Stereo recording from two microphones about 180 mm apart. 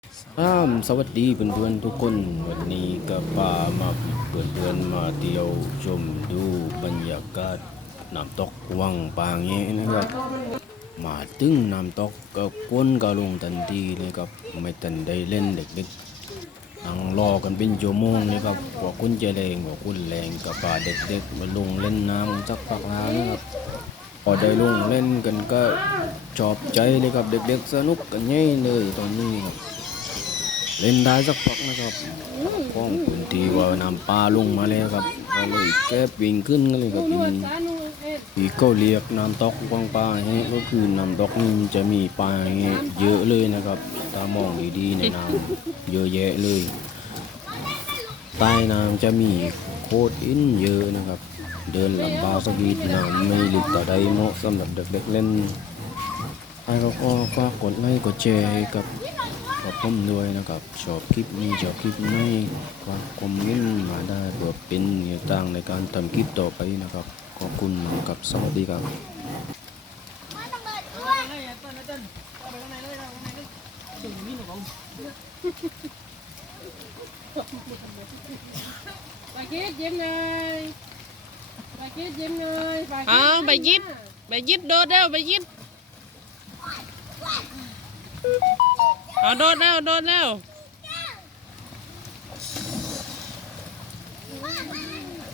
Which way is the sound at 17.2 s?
45° left (ahead or behind).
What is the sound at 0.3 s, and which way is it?
Speech, 55° left (ahead or behind).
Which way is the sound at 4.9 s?
40° left (ahead or behind).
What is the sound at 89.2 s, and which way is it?
Speech, 40° right (ahead or behind).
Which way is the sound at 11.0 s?
50° left (ahead or behind).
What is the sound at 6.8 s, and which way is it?
Speech, 40° left (ahead or behind).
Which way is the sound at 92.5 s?
Centre (ahead or behind).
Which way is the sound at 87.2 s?
5° left (ahead or behind).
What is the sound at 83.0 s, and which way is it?
Speech, 45° right (ahead or behind).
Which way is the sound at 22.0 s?
40° left (ahead or behind).